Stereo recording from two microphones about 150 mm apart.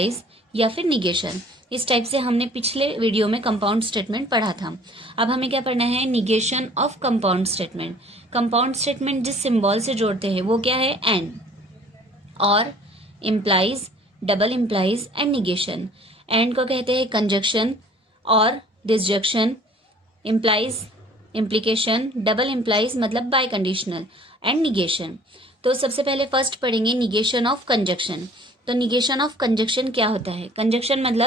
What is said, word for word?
या फिर निगेशन। इस टाइप से हमने पिछले वीडियो में कंपाउंड स्टेटमेंट पढ़ा था। अब हमें क्या पढ़ना है, negation of compound statement. Compound statement जिस सिंबल से जोड़ते हैं वो क्या है, एंड, और, implies, double implies and negation. And को कहते हैं कंजक्शन और disjunction, implies implication, double implies मतलब बाय कंडीशनल एंड निगेशन। तो सबसे पहले फर्स्ट पढ़ेंगे निगेशन ऑफ कंजक्शन। तो निगेशन ऑफ कंजक्शन क्या होता है, कंजक्शन मतलब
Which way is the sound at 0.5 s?
40° right (ahead or behind).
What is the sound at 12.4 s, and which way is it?
A woman's voice, 40° right (ahead or behind).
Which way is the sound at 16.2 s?
40° right (ahead or behind).